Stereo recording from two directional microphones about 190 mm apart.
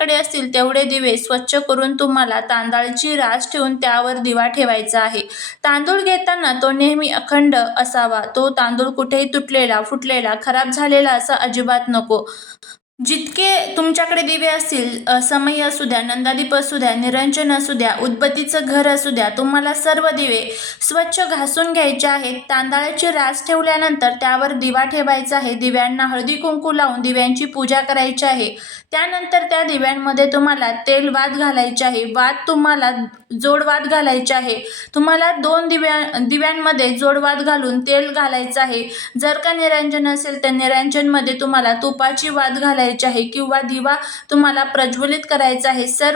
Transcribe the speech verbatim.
कडे असतील तेवढे दिवे स्वच्छ करून तुम्हाला तांदळाची रास ठेवून त्यावर दिवा ठेवायचा आहे. तांदूळ घेताना तो नेहमी अखंड असावा. तो तांदूळ कुठेही तुटलेला, फुटलेला, खराब झालेला असा अजिबात नको. जितके तुमच्याकडे दिवे असतील, समई असू द्या, नंदादीप असू द्या, निरंजन असू द्या, उदबत्तीचं घर असू द्या, तुम्हाला सर्व दिवे स्वच्छ घासून घ्यायचे आहेत. तांदळाची रास ठेवल्यानंतर त्यावर दिवा ठेवायचा आहे. दिव्यांना हळदी कुंकू लावून दिव्यांची पूजा करायची आहे. त्यानंतर त्या दिव्यांमध्ये तुम्हाला तेल वात घालायचे आहे. वात तुम्हाला जोड वात घालायचे आहे. तुम्हाला दोन दिव्या दिव्यांमध्ये जोड वात घालून तेल घालायचं आहे. जर का निरंजन असेल तर निरंजनमध्ये तुम्हाला तुपाची वात घालायची आहे किंवा दिवा तुम्हाला प्रज्वलित करायचा आहे. सर्व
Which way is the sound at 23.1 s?
20° left (ahead or behind).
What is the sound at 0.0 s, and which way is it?
A woman's voice, 20° left (ahead or behind).